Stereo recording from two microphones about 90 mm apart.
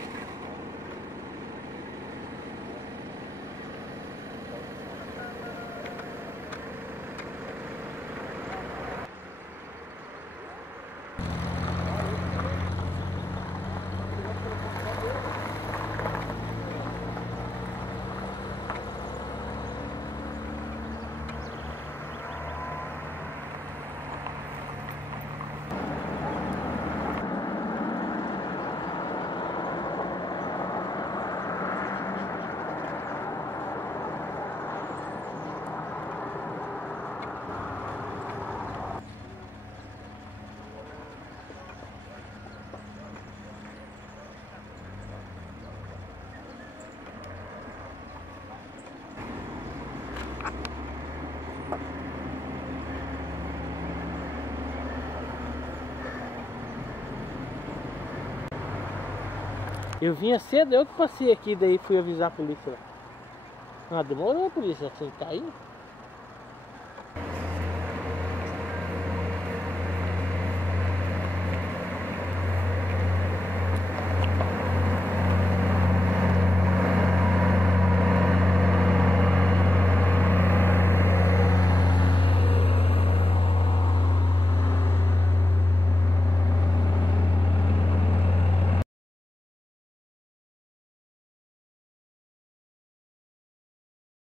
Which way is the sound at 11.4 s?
25° left (ahead or behind).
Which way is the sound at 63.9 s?
45° left (ahead or behind).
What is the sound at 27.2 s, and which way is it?
Vehicle, 45° left (ahead or behind).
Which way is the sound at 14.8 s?
30° left (ahead or behind).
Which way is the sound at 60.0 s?
45° left (ahead or behind).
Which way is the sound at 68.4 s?
15° right (ahead or behind).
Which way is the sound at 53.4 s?
45° right (ahead or behind).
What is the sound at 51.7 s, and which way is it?
Vehicle, 20° right (ahead or behind).